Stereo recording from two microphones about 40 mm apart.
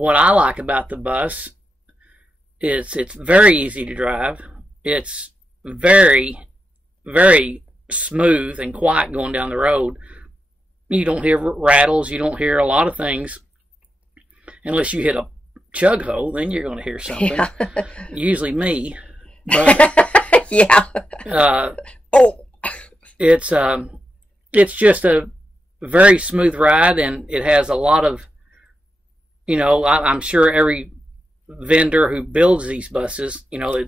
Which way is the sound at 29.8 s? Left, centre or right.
Right.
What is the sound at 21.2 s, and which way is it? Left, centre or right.
Speech, right.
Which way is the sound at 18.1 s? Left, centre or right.
Right.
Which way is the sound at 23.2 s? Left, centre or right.
Right.